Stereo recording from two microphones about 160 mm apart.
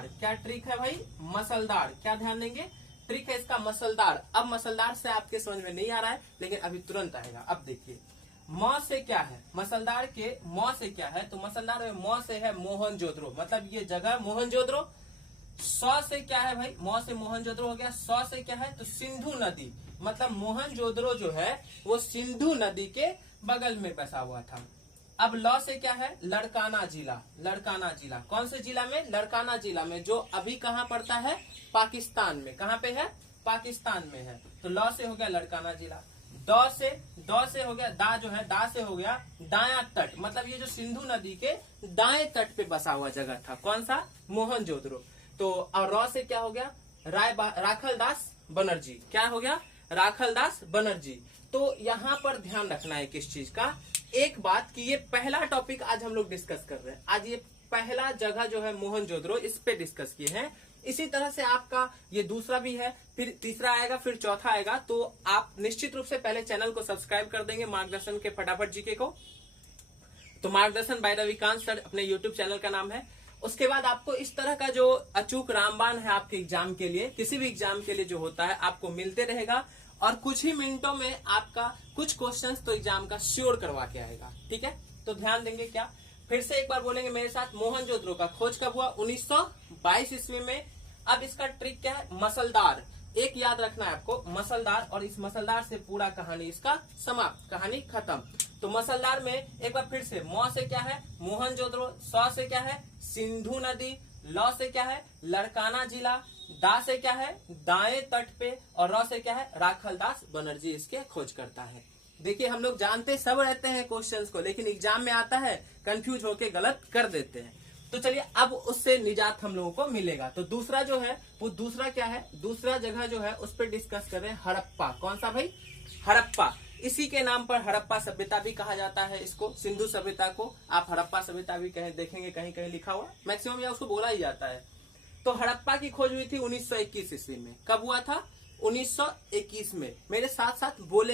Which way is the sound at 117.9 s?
5° right (ahead or behind).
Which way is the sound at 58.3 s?
Centre (ahead or behind).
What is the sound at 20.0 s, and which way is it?
Speech, 25° left (ahead or behind).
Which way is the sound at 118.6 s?
20° right (ahead or behind).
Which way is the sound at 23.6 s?
30° left (ahead or behind).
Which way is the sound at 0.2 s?
20° left (ahead or behind).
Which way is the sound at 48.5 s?
Centre (ahead or behind).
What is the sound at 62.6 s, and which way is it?
Speech, 15° right (ahead or behind).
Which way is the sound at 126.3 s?
5° right (ahead or behind).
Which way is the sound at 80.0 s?
20° left (ahead or behind).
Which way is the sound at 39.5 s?
25° left (ahead or behind).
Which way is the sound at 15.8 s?
30° left (ahead or behind).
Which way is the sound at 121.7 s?
5° right (ahead or behind).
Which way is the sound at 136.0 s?
15° left (ahead or behind).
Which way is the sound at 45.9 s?
20° left (ahead or behind).